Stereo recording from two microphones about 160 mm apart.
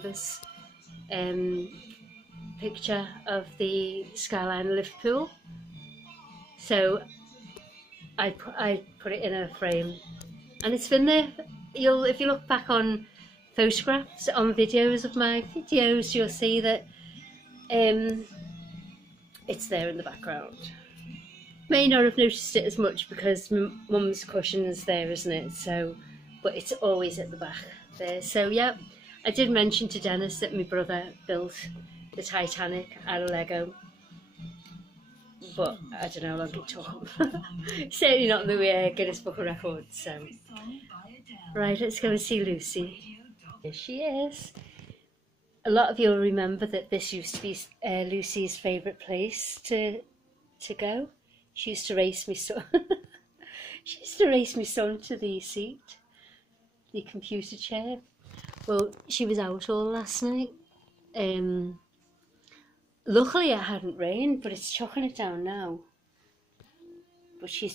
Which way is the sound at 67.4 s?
15° right (ahead or behind).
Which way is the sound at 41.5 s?
15° right (ahead or behind).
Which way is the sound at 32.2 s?
25° right (ahead or behind).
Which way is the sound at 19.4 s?
15° right (ahead or behind).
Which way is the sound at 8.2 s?
15° right (ahead or behind).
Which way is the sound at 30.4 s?
10° right (ahead or behind).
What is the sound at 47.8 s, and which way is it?
A woman's voice, 25° right (ahead or behind).